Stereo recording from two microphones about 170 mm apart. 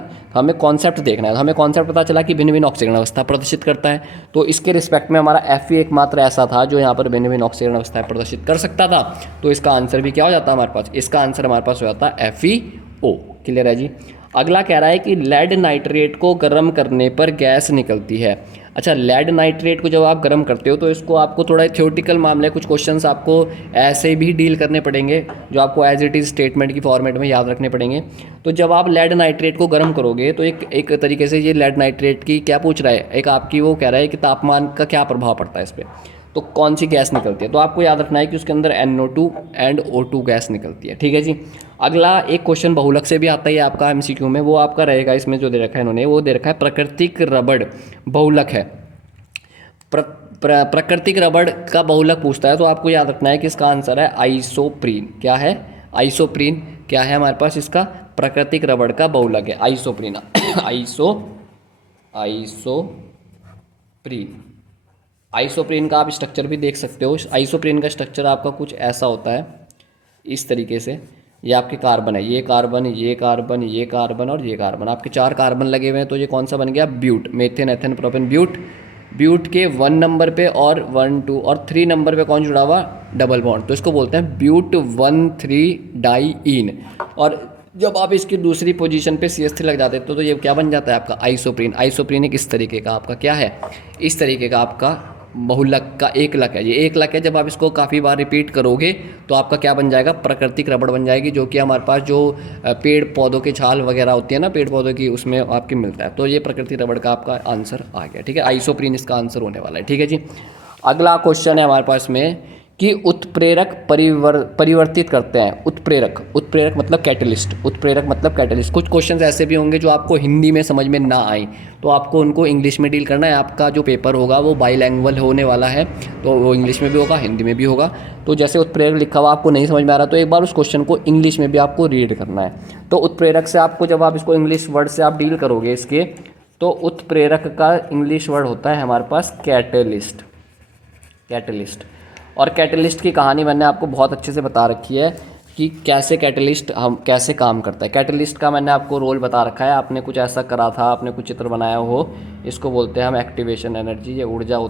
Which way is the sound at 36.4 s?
35° right (ahead or behind).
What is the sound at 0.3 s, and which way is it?
Speech, 25° right (ahead or behind).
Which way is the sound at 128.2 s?
30° right (ahead or behind).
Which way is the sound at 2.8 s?
50° right (ahead or behind).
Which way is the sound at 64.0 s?
35° right (ahead or behind).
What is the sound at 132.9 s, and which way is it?
Speech, 15° right (ahead or behind).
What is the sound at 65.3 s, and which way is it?
Speech, 30° right (ahead or behind).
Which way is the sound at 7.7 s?
40° right (ahead or behind).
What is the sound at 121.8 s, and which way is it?
A man's voice, 45° right (ahead or behind).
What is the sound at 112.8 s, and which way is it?
A man's voice, 25° right (ahead or behind).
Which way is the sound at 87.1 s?
35° right (ahead or behind).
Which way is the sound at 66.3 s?
35° right (ahead or behind).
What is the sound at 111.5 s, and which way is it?
Speech, 35° right (ahead or behind).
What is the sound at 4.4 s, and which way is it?
Speech, 30° right (ahead or behind).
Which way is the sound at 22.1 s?
50° right (ahead or behind).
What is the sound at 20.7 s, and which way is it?
A man's voice, 35° right (ahead or behind).